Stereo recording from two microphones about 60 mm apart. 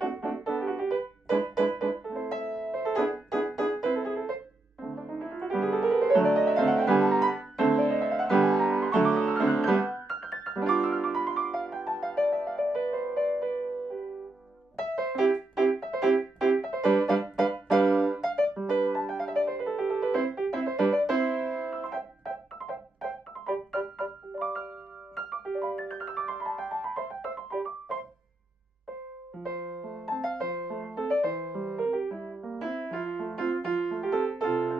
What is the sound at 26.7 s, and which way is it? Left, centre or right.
Music, centre.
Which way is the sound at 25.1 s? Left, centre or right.
Centre.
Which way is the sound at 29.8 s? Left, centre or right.
Centre.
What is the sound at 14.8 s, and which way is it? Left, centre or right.
Music, centre.